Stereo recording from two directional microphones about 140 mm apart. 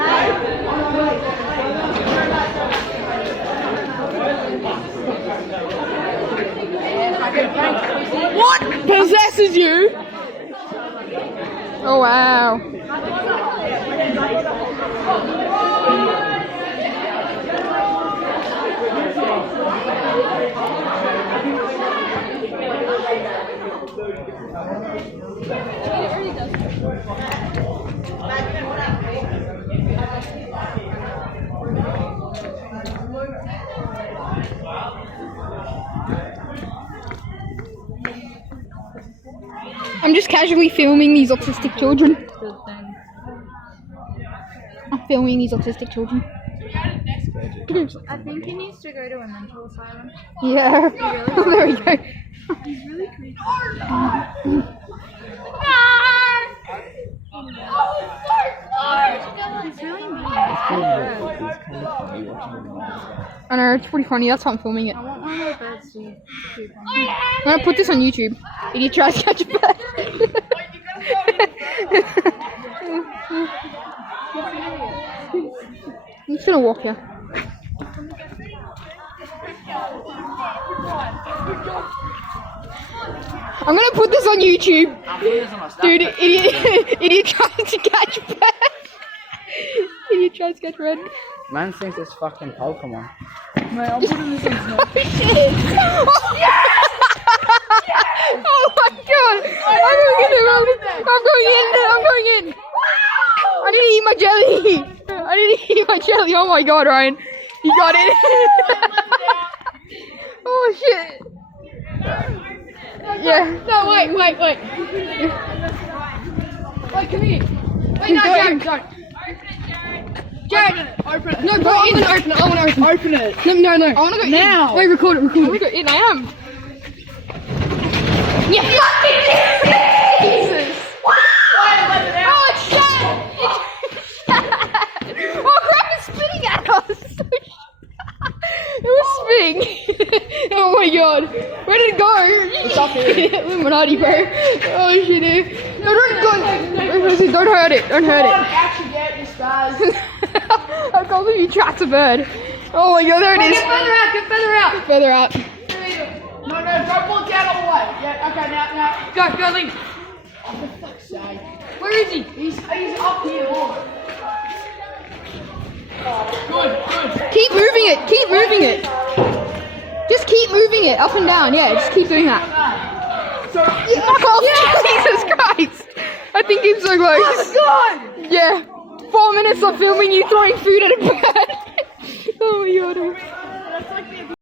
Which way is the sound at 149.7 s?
30° right (ahead or behind).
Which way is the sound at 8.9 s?
45° right (ahead or behind).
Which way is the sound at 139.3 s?
15° right (ahead or behind).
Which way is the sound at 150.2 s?
10° right (ahead or behind).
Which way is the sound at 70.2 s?
20° right (ahead or behind).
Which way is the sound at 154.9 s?
55° right (ahead or behind).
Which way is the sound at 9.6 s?
40° right (ahead or behind).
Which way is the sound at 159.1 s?
5° left (ahead or behind).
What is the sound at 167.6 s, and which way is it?
A woman's voice, 10° right (ahead or behind).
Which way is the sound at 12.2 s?
40° right (ahead or behind).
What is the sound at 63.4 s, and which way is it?
A woman's voice, 15° right (ahead or behind).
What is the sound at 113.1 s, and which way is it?
Speech, 20° right (ahead or behind).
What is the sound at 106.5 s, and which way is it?
Speech, 20° right (ahead or behind).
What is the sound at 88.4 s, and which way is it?
Laughter, 50° right (ahead or behind).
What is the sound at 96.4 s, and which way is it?
Speech, 15° left (ahead or behind).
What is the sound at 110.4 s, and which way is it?
Speech, 5° right (ahead or behind).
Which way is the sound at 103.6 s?
20° right (ahead or behind).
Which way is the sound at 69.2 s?
20° right (ahead or behind).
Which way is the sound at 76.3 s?
40° right (ahead or behind).